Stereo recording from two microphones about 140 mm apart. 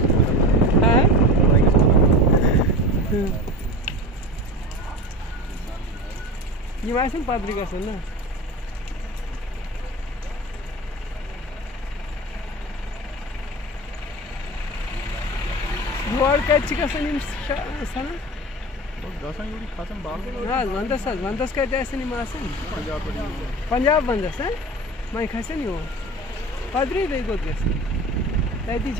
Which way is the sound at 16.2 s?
20° left (ahead or behind).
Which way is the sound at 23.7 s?
25° left (ahead or behind).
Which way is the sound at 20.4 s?
10° left (ahead or behind).